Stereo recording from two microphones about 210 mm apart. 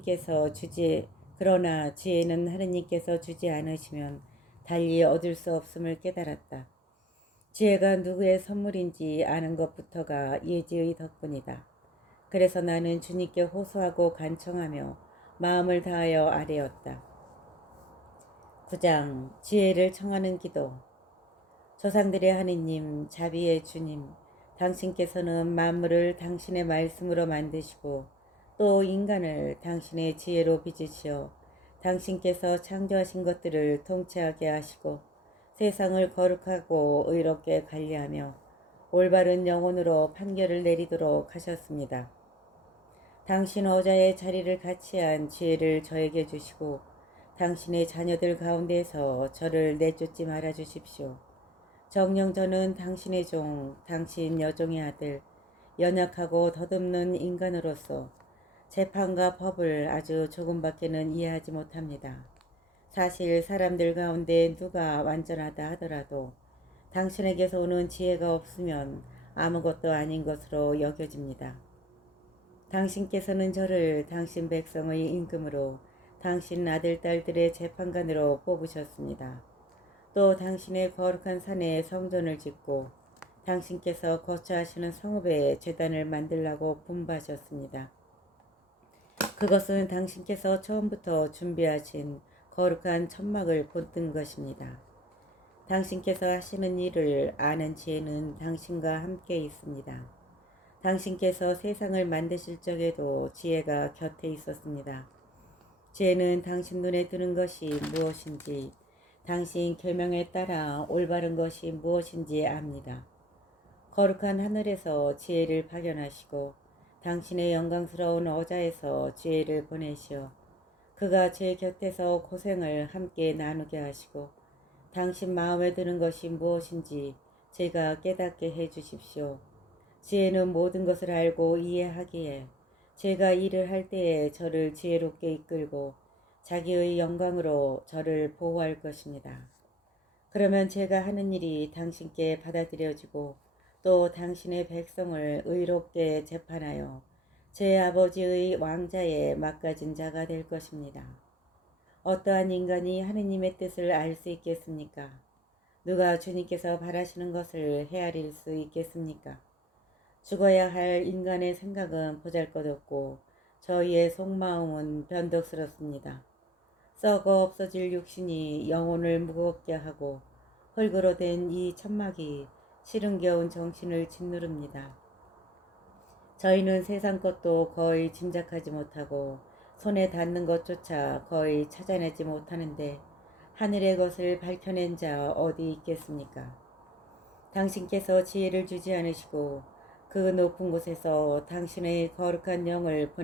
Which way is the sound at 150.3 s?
35° left (ahead or behind).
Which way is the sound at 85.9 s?
35° left (ahead or behind).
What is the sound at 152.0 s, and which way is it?
Speech, 35° left (ahead or behind).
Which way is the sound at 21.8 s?
35° left (ahead or behind).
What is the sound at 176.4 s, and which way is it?
Speech, 35° left (ahead or behind).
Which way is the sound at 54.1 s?
35° left (ahead or behind).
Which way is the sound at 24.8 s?
35° left (ahead or behind).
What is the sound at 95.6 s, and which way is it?
Speech, 35° left (ahead or behind).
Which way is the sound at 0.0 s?
40° left (ahead or behind).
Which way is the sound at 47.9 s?
35° left (ahead or behind).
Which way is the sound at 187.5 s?
35° left (ahead or behind).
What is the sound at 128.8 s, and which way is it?
Speech, 35° left (ahead or behind).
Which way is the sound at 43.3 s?
35° left (ahead or behind).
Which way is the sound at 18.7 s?
35° left (ahead or behind).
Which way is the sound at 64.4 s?
40° left (ahead or behind).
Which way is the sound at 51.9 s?
35° left (ahead or behind).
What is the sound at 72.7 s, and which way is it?
Speech, 35° left (ahead or behind).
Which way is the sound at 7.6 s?
40° left (ahead or behind).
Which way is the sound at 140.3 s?
35° left (ahead or behind).